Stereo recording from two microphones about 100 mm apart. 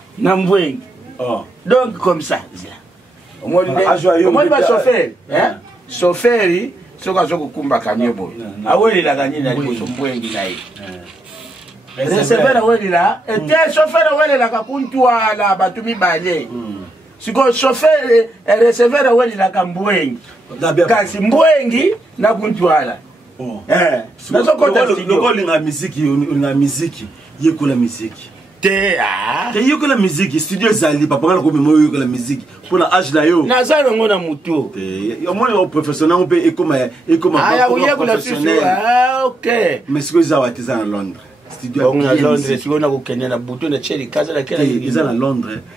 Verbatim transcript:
Namboing. Oh. Donc comme ça. Au moins il va chauffer, hein? Chauffer, c'est quoi ce que kumba kanyebo. Ah oui, il a gagné la ligue Mbwengi naï. Receveur la oui là, et tel chauffeur la oui là kakuntua la batumi balé. Si quoi chauffeur et receveur la oui là kambwengi. Kasi Mbwengi na kuntua là. Eh. Na so kota loko linga muziki, linga muziki, yeko la muziki. Te ah. Te yoko la musique, studio Zali, papa nga ko memo yoko la musique. Pour la âge là yo. Na za ngo na mutu. Te yo mo yo professionnel on peut ekoma ekoma professionnel. Ah OK. Mais ce que za wa te za na Londres. Studio à Londres, tu vois na ko Kenya na buto na cheli kaza la kela. Ils à Londres.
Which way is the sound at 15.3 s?
15° left (ahead or behind).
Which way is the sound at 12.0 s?
15° left (ahead or behind).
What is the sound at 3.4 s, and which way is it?
A man's voice, 20° left (ahead or behind).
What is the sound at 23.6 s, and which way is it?
Speech, 25° left (ahead or behind).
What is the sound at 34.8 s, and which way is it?
Speech, 5° left (ahead or behind).